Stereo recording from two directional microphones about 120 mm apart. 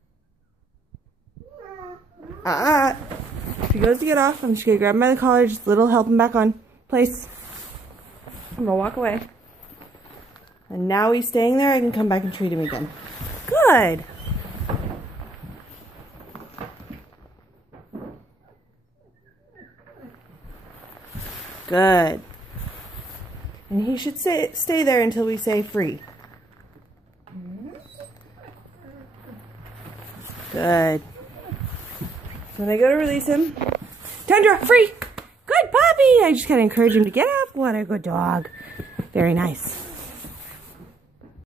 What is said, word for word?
Ah, if he goes to get off, I'm just gonna grab him by the collar, just a little, help him back on place. I'm gonna walk away. And now he's staying there, I can come back and treat him again. Good. Good. And he should stay, stay there until we say free. Good. So when I go to release him, Tundra, free! Good puppy! I just gotta encourage him to get up. What a good dog. Very nice.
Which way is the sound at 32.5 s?
25° left (ahead or behind).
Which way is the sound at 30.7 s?
25° left (ahead or behind).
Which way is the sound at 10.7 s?
30° left (ahead or behind).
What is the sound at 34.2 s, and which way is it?
Speech, 10° right (ahead or behind).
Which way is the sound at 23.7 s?
35° left (ahead or behind).